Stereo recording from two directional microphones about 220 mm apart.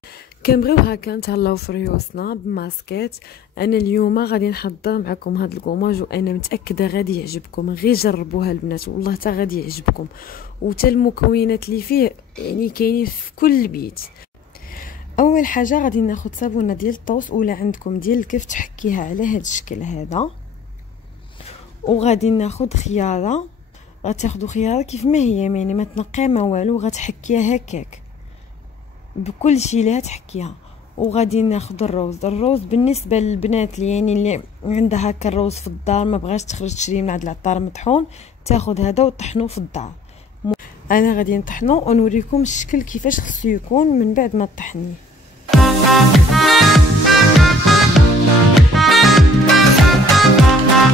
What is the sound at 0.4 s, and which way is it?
A woman's voice, 45° left (ahead or behind).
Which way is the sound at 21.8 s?
30° left (ahead or behind).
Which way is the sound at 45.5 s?
Centre (ahead or behind).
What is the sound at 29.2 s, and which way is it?
A woman's voice, 30° left (ahead or behind).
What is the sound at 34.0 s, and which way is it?
Speech, 30° left (ahead or behind).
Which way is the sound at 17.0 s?
35° left (ahead or behind).